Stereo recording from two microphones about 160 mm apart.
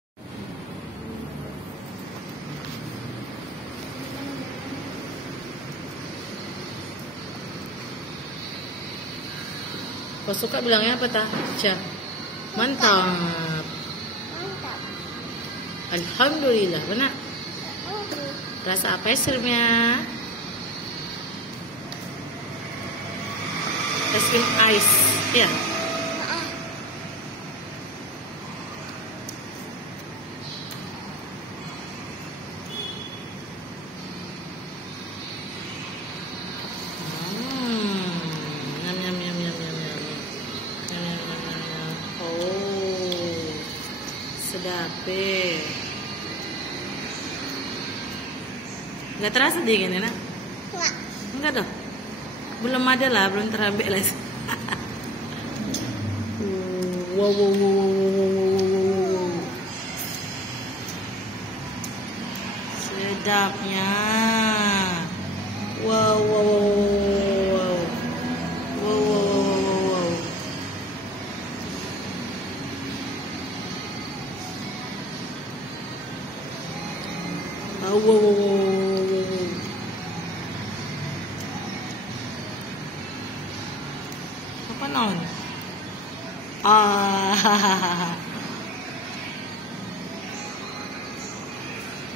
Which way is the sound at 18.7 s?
45° left (ahead or behind).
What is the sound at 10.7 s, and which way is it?
A woman's voice, 45° left (ahead or behind).